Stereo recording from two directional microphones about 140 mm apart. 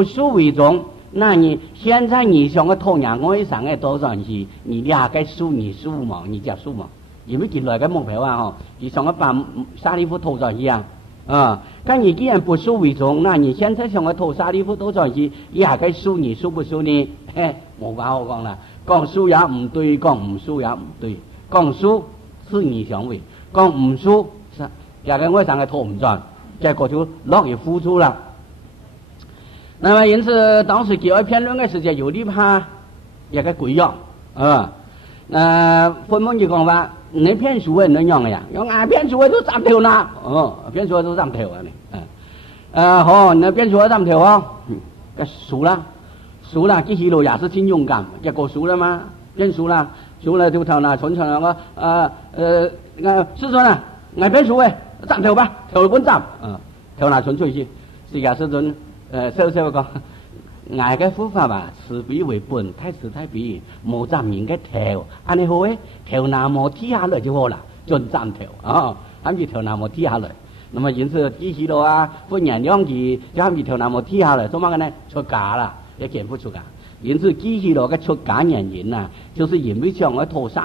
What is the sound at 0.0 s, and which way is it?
Speech, 40° left (ahead or behind).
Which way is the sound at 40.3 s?
35° left (ahead or behind).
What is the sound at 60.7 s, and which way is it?
A man's voice, 40° left (ahead or behind).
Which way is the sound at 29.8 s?
40° left (ahead or behind).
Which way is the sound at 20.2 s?
40° left (ahead or behind).